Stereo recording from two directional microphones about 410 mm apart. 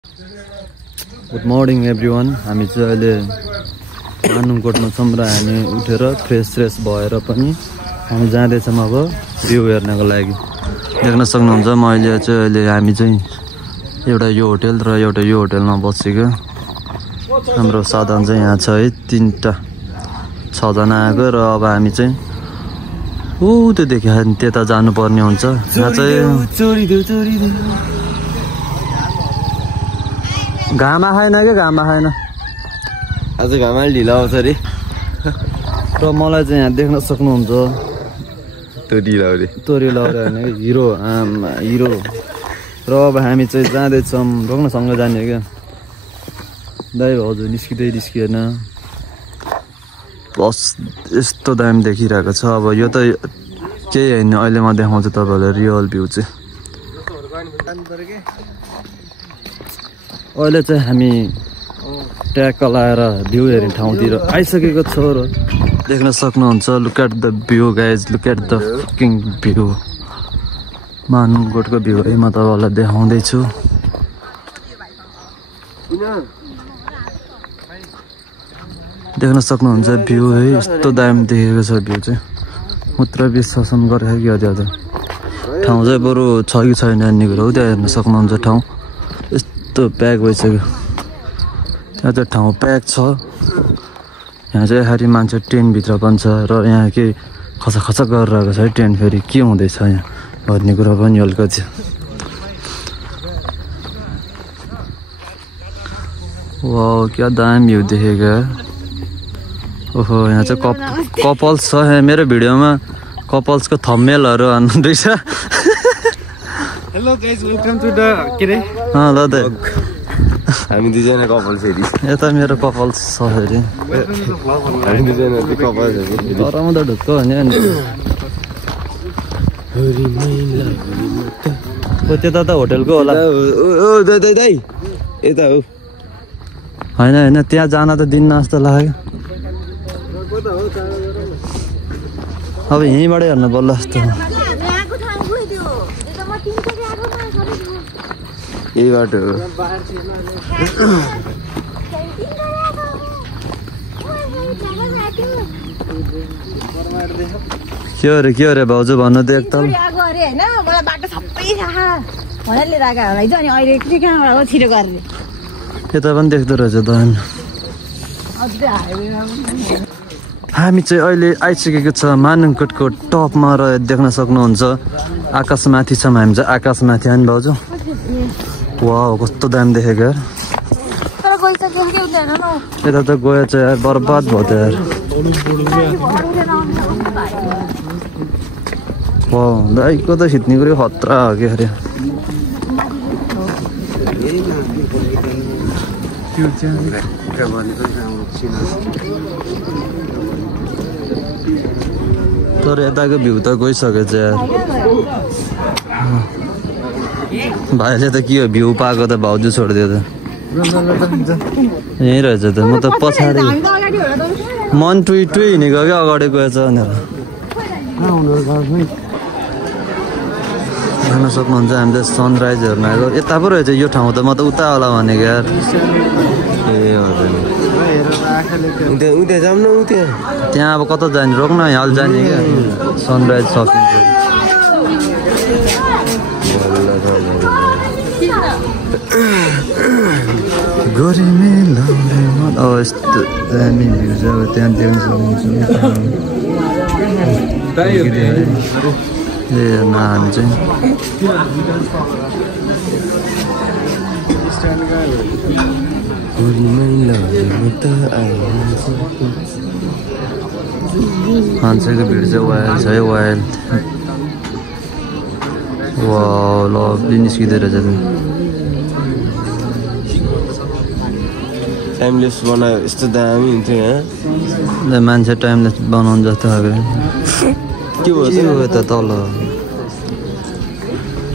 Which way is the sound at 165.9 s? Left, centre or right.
Centre.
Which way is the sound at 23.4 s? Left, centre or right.
Centre.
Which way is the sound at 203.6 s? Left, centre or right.
Centre.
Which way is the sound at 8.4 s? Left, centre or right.
Centre.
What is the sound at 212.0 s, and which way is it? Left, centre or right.
Speech, centre.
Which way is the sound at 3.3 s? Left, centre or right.
Right.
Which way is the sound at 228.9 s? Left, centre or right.
Right.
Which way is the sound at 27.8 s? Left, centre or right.
Right.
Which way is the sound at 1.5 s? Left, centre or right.
Centre.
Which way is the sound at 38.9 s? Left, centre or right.
Right.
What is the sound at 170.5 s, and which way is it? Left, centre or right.
Speech, centre.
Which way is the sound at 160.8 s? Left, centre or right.
Centre.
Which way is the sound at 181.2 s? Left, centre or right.
Centre.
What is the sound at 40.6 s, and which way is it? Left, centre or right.
Speech, centre.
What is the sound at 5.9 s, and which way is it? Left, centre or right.
Speech, centre.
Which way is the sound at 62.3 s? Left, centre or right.
Centre.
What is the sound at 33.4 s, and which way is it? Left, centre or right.
Speech, centre.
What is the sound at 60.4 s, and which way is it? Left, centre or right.
Speech, centre.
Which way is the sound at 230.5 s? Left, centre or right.
Centre.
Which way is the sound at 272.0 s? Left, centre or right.
Centre.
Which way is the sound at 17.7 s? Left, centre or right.
Centre.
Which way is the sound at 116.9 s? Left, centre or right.
Centre.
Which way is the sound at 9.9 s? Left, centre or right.
Right.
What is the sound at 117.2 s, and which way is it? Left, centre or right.
Speech, centre.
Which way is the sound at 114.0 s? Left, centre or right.
Centre.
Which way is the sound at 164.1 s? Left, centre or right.
Centre.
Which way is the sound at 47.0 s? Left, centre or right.
Centre.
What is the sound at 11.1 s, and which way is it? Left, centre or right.
Speech, centre.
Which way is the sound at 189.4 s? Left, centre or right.
Centre.